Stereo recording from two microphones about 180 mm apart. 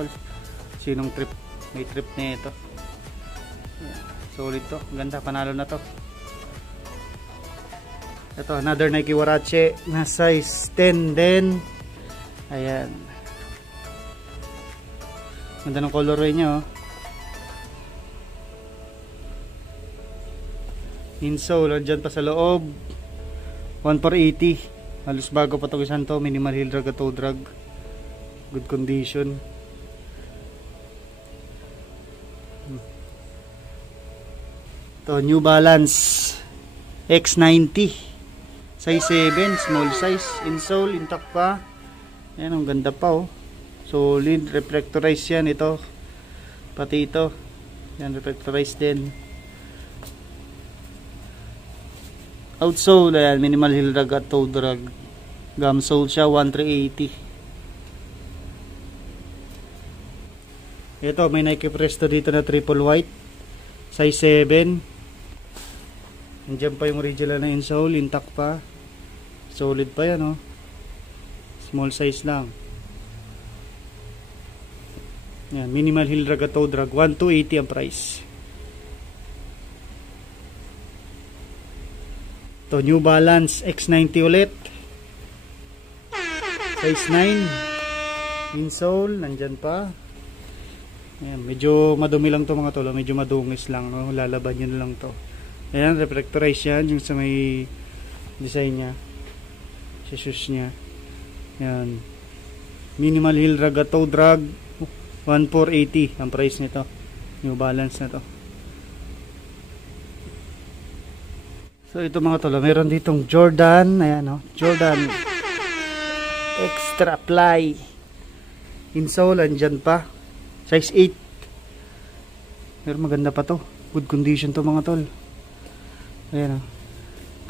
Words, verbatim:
Sinong trip? May trip na ito. Solid to. Ganda. Panalo na to. Ito, another Nike Huarache na size ten din. Ayan. Ganda ng colorway niya, oh. Insole, dyan pa sa loob. one four eighty. Halos bago pa ito isang to. Minimal heel drag at toe drag. Good condition. Ito, New Balance X ninety. Size seven, small size. Insole, intact pa. Ayan, ang ganda pa, oh. Solid, reflectorized yan ito. Pati ito. Yan, reflectorized din. Outsole, ayan, minimal heel drag at toe drag. Gum sole siya, one three eighty. Ito, may Nike Presto dito na triple white. Size seven. Nandiyan pa yung original na insole, intact pa. Solid pa yan, oh. Small size lang. Yan, minimal heel drag at toe drag. one two eighty ang price. Ito, New Balance X ninety ulit. Size nine. Insole, nandyan pa. Ayan, medyo madumi lang to mga tolo. Medyo madungis lang, no? Lalaban yun lang to. Ayan, reflectorize yan. Yung sa may design nya. Sa shoes nya. Ayan. Minimal heel drag at toe drag. one four eighty ang price nito. New Balance na to. So ito mga tolo, meron ditong Jordan. Ayan, no? Jordan Extra Fly. Insole, andyan pa. Size eight. Pero maganda pa to. Good condition to mga tol. Ayan, oh.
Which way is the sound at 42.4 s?
15° right (ahead or behind).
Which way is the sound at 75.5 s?
30° left (ahead or behind).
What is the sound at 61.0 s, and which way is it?
A man's voice, 35° left (ahead or behind).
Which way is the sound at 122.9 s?
5° right (ahead or behind).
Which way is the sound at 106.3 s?
35° left (ahead or behind).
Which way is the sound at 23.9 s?
10° right (ahead or behind).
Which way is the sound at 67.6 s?
35° left (ahead or behind).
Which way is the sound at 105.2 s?
45° left (ahead or behind).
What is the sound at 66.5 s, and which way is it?
Speech, 10° left (ahead or behind).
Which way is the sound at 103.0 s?
30° left (ahead or behind).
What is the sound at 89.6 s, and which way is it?
Speech, 30° left (ahead or behind).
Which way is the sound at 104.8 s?
30° left (ahead or behind).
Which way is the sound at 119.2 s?
10° right (ahead or behind).